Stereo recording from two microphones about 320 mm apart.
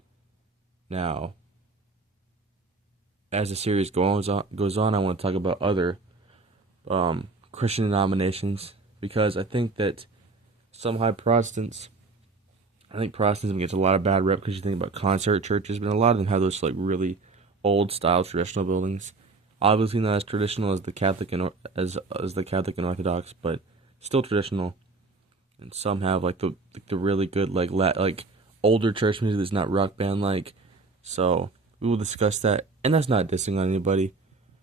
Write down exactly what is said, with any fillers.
Now, as the series goes on, goes on, I want to talk about other um, Christian denominations, because I think that somehow Protestants, I think Protestantism gets a lot of bad rep because you think about concert churches, but a lot of them have those like really old style traditional buildings. Obviously not as traditional as the Catholic and as as the Catholic and Orthodox, but still traditional. And some have like the like the really good like la- like older church music that's not rock band like. So we will discuss that, and that's not dissing on anybody.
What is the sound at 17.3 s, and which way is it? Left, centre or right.
Speech, centre.